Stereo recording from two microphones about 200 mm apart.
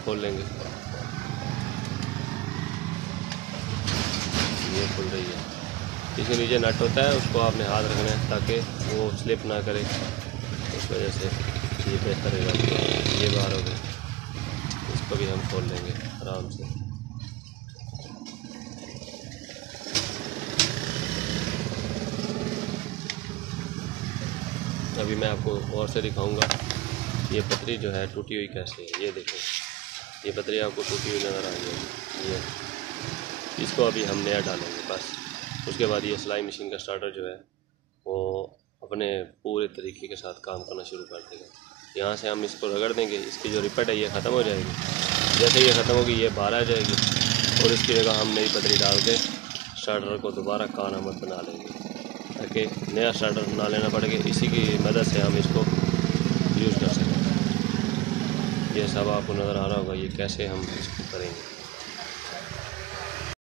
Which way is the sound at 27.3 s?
35° left (ahead or behind).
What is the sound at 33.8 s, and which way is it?
Speech, 30° left (ahead or behind).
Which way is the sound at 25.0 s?
30° left (ahead or behind).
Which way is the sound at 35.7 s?
30° left (ahead or behind).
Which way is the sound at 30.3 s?
30° left (ahead or behind).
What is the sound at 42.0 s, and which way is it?
Speech, 30° left (ahead or behind).